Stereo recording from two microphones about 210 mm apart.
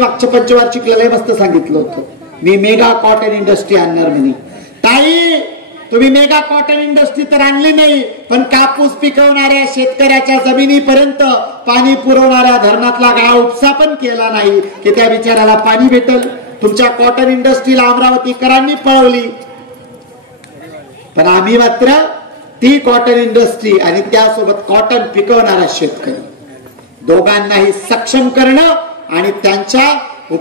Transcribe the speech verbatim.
मागच्या पंचवार्षिकला लय मस्त सांगितलं होतं मी मेगा कॉटन इंडस्ट्री आणणार म्हणे. ताई तुम्ही मेगा कॉटन इंडस्ट्री तर आणली नाही पण कापूस पिकवणाऱ्या शेतकऱ्याच्या जमिनीपर्यंत पाणी पुरवणाऱ्या धरणातला गाळा उपसा पण केला नाही की त्या बिचाराला पाणी भेटल. तुमच्या कॉटन इंडस्ट्रीला अमरावतीकरांनी पळवली पण आम्ही मात्र ती कॉटन इंडस्ट्री आणि त्यासोबत कॉटन पिकवणारा शेतकरी दोघांनाही सक्षम करणं आणि त्यांच्या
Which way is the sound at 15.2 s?
45° right (ahead or behind).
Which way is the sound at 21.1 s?
45° right (ahead or behind).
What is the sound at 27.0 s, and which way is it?
Speech, 45° right (ahead or behind).